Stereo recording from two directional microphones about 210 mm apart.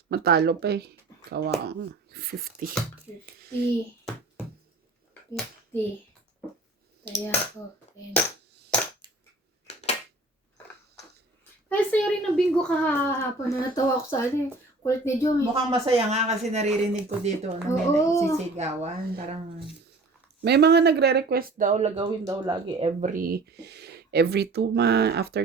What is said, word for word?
Matalo pa eh. Kawawa. fifty. fifty. fifty. Kaya ako. ten. Ay, sa'yo rin na bingo kahapon na natawa ako sa ano eh. Kulit ni Joey. Mukhang masaya nga kasi naririnig ko dito. Ano, may nagsisigawan. Parang... May mga nagre-request daw, lagawin daw lagi every every two months, after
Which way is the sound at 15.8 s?
30° right (ahead or behind).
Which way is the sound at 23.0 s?
40° right (ahead or behind).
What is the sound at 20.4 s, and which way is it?
Speech, 50° right (ahead or behind).